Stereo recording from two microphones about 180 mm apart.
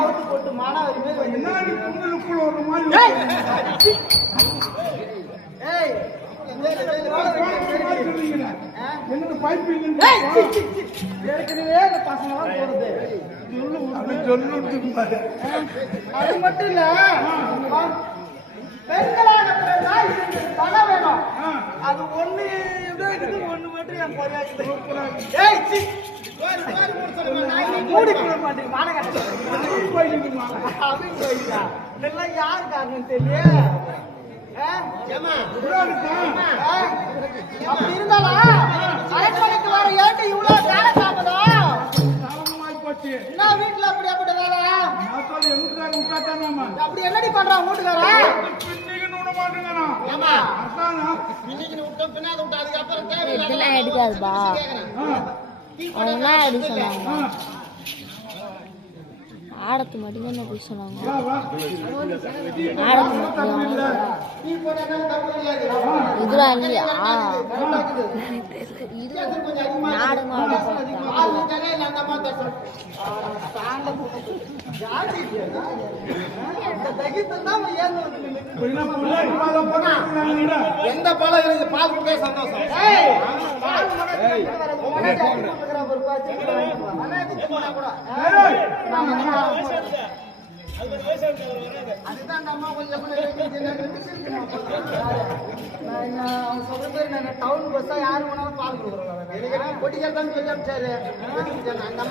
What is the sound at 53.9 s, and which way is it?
Speech, 30° left (ahead or behind).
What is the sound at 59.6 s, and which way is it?
Speech, 30° left (ahead or behind).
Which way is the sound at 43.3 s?
20° left (ahead or behind).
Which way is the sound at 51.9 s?
40° right (ahead or behind).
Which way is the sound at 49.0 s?
5° right (ahead or behind).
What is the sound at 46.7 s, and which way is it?
Speech, 15° left (ahead or behind).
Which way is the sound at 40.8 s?
10° left (ahead or behind).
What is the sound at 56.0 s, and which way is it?
A woman's voice, 35° left (ahead or behind).